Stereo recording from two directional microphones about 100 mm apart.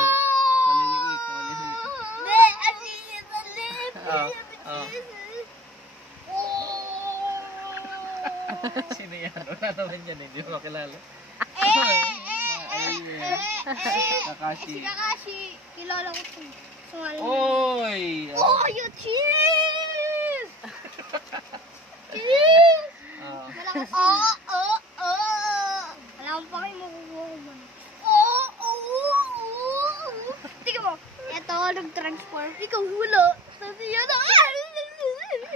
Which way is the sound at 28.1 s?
20° right (ahead or behind).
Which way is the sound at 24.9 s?
Centre (ahead or behind).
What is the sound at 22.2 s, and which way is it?
A child's voice, 55° right (ahead or behind).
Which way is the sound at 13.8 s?
25° right (ahead or behind).